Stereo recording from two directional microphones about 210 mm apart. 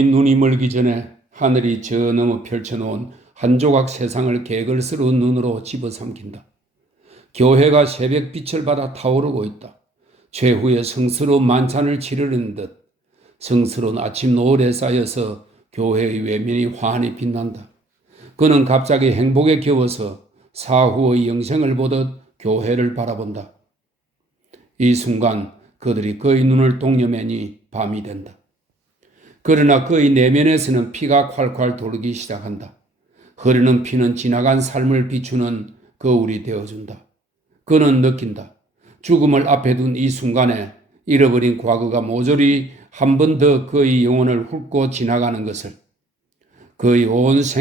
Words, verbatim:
눈이 멀기 전에 하늘이 저 너머 펼쳐놓은 한 조각 세상을 개걸스러운 눈으로 집어삼킨다. 교회가 새벽빛을 받아 타오르고 있다. 최후의 성스러운 만찬을 치르는 듯 성스러운 아침 노을에 쌓여서 교회의 외면이 환히 빛난다. 그는 갑자기 행복에 겨워서 사후의 영생을 보듯 교회를 바라본다. 이 순간 그들이 그의 눈을 동여매니 밤이 된다. 그러나 그의 내면에서는 피가 콸콸 돌기 시작한다. 흐르는 피는 지나간 삶을 비추는 거울이 되어준다. 그는 느낀다. 죽음을 앞에 둔 이 순간에 잃어버린 과거가 모조리 한 번 더 그의 영혼을 훑고 지나가는 것을. 그의 온 생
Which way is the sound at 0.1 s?
35° right (ahead or behind).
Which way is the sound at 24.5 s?
30° right (ahead or behind).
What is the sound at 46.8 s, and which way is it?
A man's voice, 35° right (ahead or behind).